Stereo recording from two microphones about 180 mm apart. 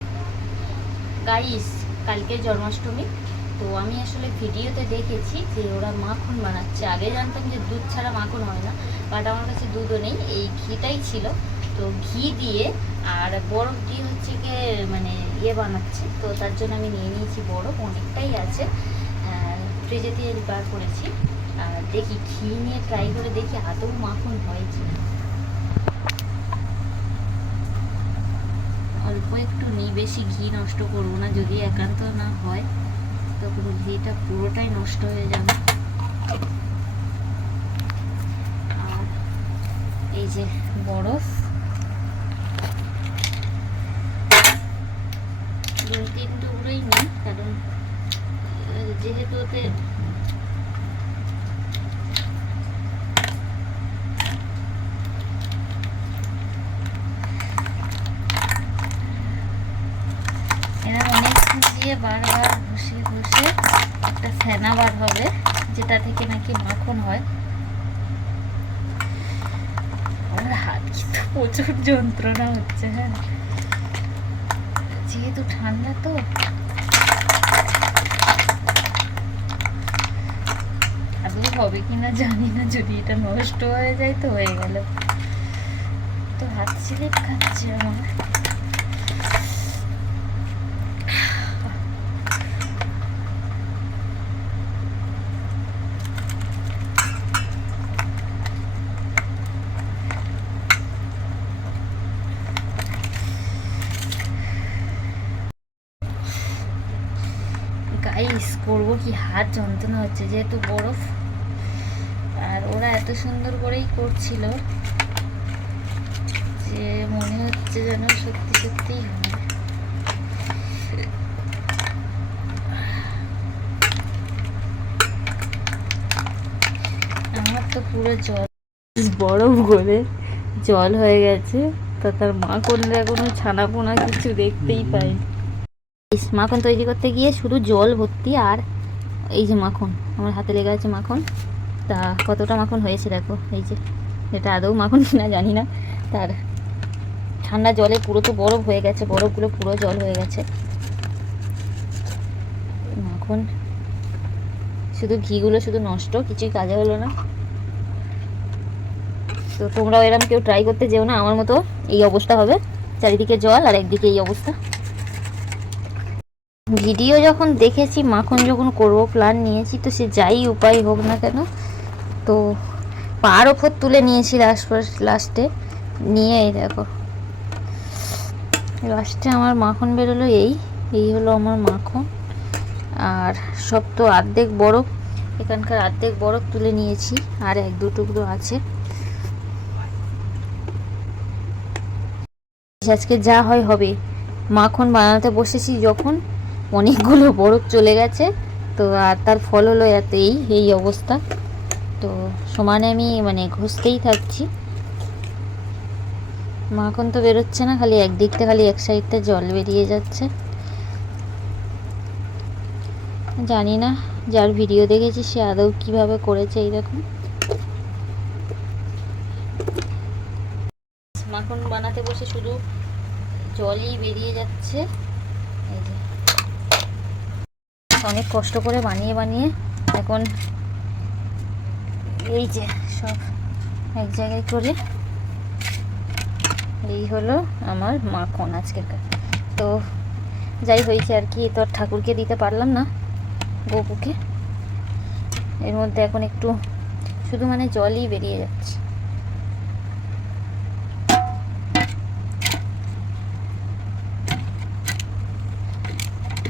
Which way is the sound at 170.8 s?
20° left (ahead or behind).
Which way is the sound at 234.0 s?
15° left (ahead or behind).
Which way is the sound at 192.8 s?
20° left (ahead or behind).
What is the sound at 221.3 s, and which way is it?
Vehicle, 30° right (ahead or behind).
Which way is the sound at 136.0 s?
10° left (ahead or behind).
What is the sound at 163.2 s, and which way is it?
Speech, 10° left (ahead or behind).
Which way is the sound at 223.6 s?
30° right (ahead or behind).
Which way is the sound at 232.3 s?
10° left (ahead or behind).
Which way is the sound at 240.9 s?
15° left (ahead or behind).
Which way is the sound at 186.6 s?
20° left (ahead or behind).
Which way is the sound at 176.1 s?
25° left (ahead or behind).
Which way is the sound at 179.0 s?
Centre (ahead or behind).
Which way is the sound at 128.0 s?
65° right (ahead or behind).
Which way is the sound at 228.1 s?
15° left (ahead or behind).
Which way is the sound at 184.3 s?
20° left (ahead or behind).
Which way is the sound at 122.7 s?
70° right (ahead or behind).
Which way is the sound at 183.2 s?
Centre (ahead or behind).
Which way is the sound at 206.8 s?
20° left (ahead or behind).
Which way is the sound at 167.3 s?
10° left (ahead or behind).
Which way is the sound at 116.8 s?
65° right (ahead or behind).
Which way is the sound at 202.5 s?
20° left (ahead or behind).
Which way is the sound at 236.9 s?
15° left (ahead or behind).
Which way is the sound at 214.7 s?
20° left (ahead or behind).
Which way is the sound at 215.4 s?
5° right (ahead or behind).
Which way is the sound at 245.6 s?
10° left (ahead or behind).